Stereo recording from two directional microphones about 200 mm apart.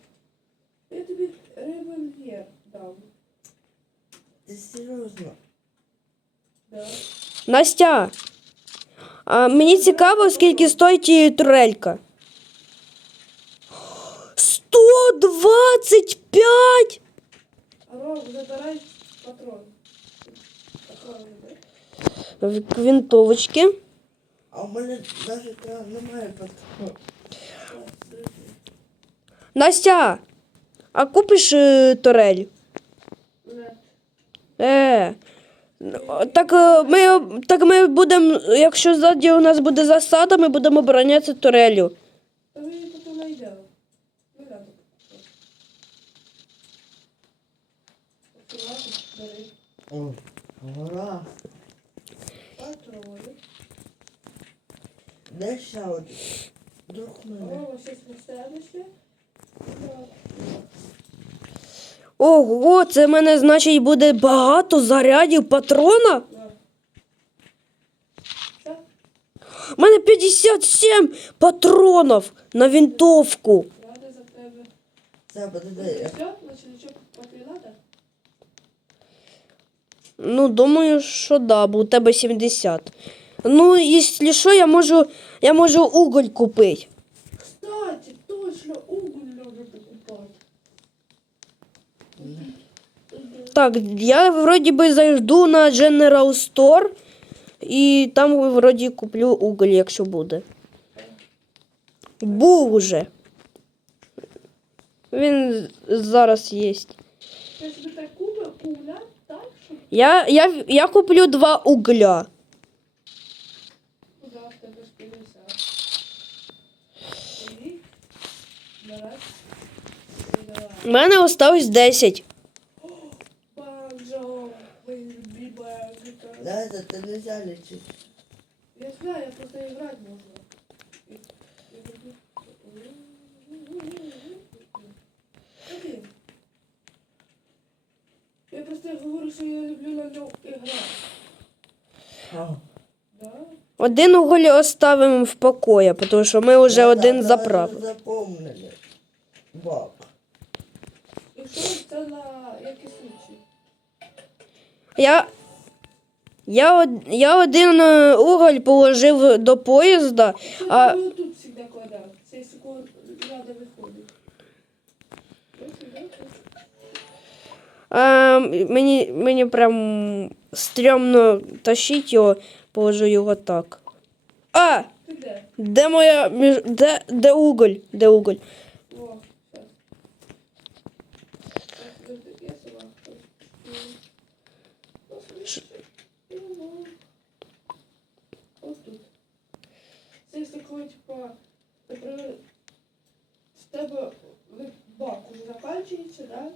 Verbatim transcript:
Я тобі револьвер дам. Ти серйозно? Да. Настя, а мені цікаво, скільки стоїть її турелька. сто двадцять п'ять! Ром, забирай патрон. Патрон, да? Винтовочки. А у мене навіть немає патрону. Настя, а купиш е, турель? Нет. Е, так ми, так ми будемо, якщо ззаді у нас буде засада, ми будемо оборонятися турелью. Та ви її потім знайдемо. Ми рядом. О, гора. Патрони. Де ще один? Друг мене. О, щось поставишся. Ого, це в мене, значить, буде багато зарядів патрона? У мене п'ятдесят сім патронів на винтовку. Рада за тебе. Це буде. Все, ночничок покидати? Ну, думаю, що да, бо у тебе сімдесят. Ну, якщо що, я можу, я можу уголь купити. Кстати, точно, уголь треба покупати. Так, я вроді би зайду на General Store і там вроді куплю уголь, якщо буде. Був уже. Він зараз є. Я собі так куплю угля, так? Я, я, я куплю два угля. Куда в тебе ж п'ятдесят? У мене осталось десять. Да, это ты нельзя лечить. Я знаю, я просто играть можно. Я просто говорю, что я люблю на нем играть. А. Да? Один уголь оставим в покое, потому что мы уже я один заправили. Запомнили. Бак. И что это на який случай? Я... Я, я один уголь положив до поїзда, а... Ти тут завжди кладав, цей секунд рада виходить. А, мені, мені прям стрьомно тащити його, положу його так. А! Ти де? Де моя... Де, де уголь? Де уголь? О, щас. Це такое, типа, наприклад, в тебе бак уже закінчується, да?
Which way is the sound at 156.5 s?
5° left (ahead or behind).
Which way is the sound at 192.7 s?
50° left (ahead or behind).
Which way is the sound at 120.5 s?
5° left (ahead or behind).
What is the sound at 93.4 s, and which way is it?
A woman's voice, 5° left (ahead or behind).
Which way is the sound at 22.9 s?
25° right (ahead or behind).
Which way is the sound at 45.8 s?
50° left (ahead or behind).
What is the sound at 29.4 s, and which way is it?
Speech, centre (ahead or behind).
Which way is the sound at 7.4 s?
Centre (ahead or behind).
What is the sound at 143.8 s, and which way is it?
Speech, centre (ahead or behind).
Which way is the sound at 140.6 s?
50° left (ahead or behind).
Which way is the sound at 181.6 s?
Centre (ahead or behind).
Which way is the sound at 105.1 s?
5° right (ahead or behind).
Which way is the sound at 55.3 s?
5° left (ahead or behind).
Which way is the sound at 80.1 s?
Centre (ahead or behind).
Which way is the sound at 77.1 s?
Centre (ahead or behind).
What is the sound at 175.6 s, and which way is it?
Speech, centre (ahead or behind).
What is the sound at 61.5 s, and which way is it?
Speech, centre (ahead or behind).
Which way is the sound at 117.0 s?
Centre (ahead or behind).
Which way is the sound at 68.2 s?
55° left (ahead or behind).